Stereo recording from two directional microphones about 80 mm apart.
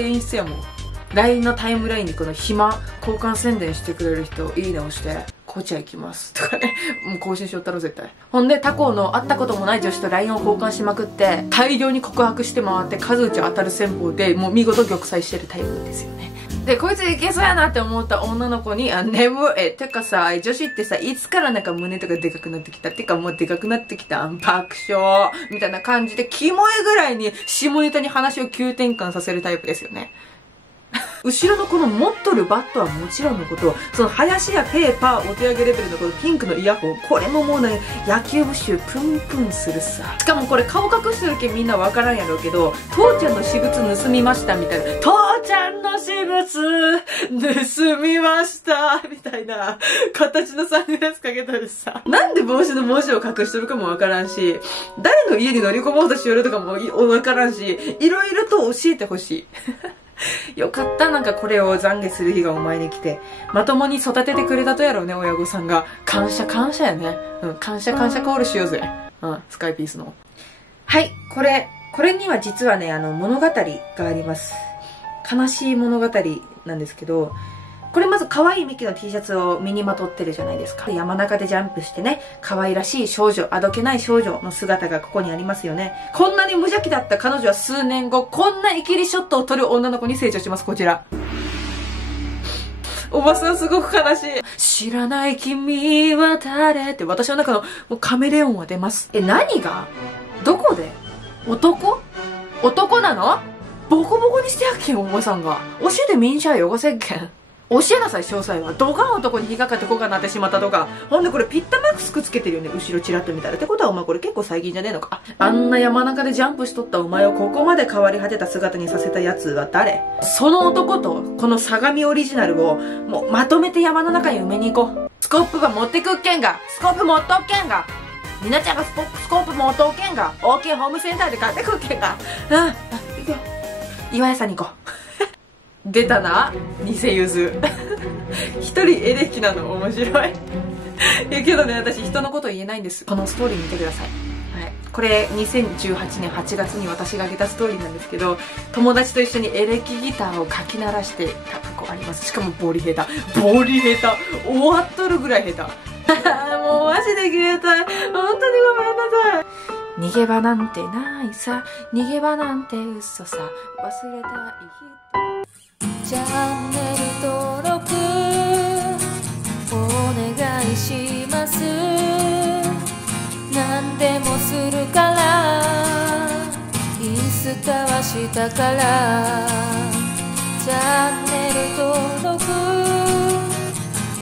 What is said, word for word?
インスタやもん。ライン のタイムラインにこの暇交換宣伝してくれる人いいね押して紅茶行きますとかね、もう更新しよったろ絶対。ほんで他校の会ったこともない女子と ライン を交換しまくって大量に告白して回って数打ち当たる戦法でもう見事玉砕してるタイプですよね。でこいついけそうやなって思った女の子に「あ眠え」てかさ女子ってさいつからなんか胸とかでかくなってきたっていうかもうでかくなってきた爆笑みたいな感じでキモいぐらいに下ネタに話を急転換させるタイプですよね。後ろのこの持っとるバットはもちろんのこと、その林やペーパーお手上げレベルのこのピンクのイヤホン、これももうね野球部集プンプンするさ。しかもこれ顔隠してるけんみんなわからんやろうけど、父ちゃんの私物盗みましたみたいな、父ちゃんの私物盗みましたみたいな形のサングラスかけとるさ。なんで帽子の文字を隠しとるかもわからんし、誰の家に乗り込もうとしよるとかもわからんし、いろいろと教えてほしい。よかった、なんかこれを懺悔する日がお前に来て、まともに育ててくれたとやろうね、親御さんが。感謝感謝やね。うん、感謝感謝コールしようぜ。うん、スカイピースの。はい、これ、これには実はね、あの、物語があります。悲しい物語なんですけど、これまず可愛いミキの T シャツを身にまとってるじゃないですか。山中でジャンプしてね、可愛らしい少女、あどけない少女の姿がここにありますよね。こんなに無邪気だった彼女は数年後、こんなイキリショットを撮る女の子に成長します。こちら。おばさんすごく悲しい。知らない君は誰って私の中のもうカメレオンは出ます。え、何がどこで男男なのボコボコにしてやっけん、おばさんが。教えてみんしゃよごせっけん。教えなさい、詳細は。ドカン男に引っかかってこうかなってしまったとか。ほんでこれピッタマックスくっつけてるよね、後ろチラッと見たら。ってことはお前これ結構最近じゃねえのか。あんな山中でジャンプしとったお前をここまで変わり果てた姿にさせたやつは誰？その男とこの相模オリジナルをもうまとめて山の中に埋めに行こう。スコップば持ってくっけんが、スコップ持っとっけんが、みなちゃんがスコップ、スコップ持っとっけんが、オーケーホームセンターで買ってくっけんが。うん、あ、行くよ。岩屋さんに行こう。出たな、偽ゆず。一人エレキなの面白い。いやけどね、私人のこと言えないんです。このストーリー見てください。はい、これにせんじゅうはちねんはちがつに私が上げたストーリーなんですけど、友達と一緒にエレキギターをかき鳴らしてた過去あります。しかもボリ下手、ボリ下手、終わっとるぐらい下手。もうマジで消えたい。本当にごめんなさい。逃げ場なんてないさ、逃げ場なんて嘘さ、忘れたい人。チャンネル登録お願いします。何でもするからインスタはしたから。チャンネル登録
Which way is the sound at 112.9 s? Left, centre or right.
Centre.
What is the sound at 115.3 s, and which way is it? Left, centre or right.
Speech, centre.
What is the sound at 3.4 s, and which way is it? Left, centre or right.
Speech, centre.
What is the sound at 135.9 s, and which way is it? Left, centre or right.
A woman's voice, centre.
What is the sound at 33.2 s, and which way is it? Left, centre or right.
Speech, centre.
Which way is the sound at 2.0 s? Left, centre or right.
Centre.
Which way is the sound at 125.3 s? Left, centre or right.
Centre.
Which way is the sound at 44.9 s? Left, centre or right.
Centre.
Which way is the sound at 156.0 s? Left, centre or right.
Centre.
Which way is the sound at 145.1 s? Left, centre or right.
Centre.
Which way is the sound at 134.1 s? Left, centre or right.
Centre.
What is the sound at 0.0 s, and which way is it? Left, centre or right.
Speech, centre.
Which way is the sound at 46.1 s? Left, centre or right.
Centre.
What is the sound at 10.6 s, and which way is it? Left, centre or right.
Speech, centre.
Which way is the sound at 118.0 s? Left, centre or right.
Centre.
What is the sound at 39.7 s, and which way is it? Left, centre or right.
Speech, centre.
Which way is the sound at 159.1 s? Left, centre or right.
Centre.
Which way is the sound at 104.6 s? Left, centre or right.
Centre.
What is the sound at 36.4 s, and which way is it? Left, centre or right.
Speech, centre.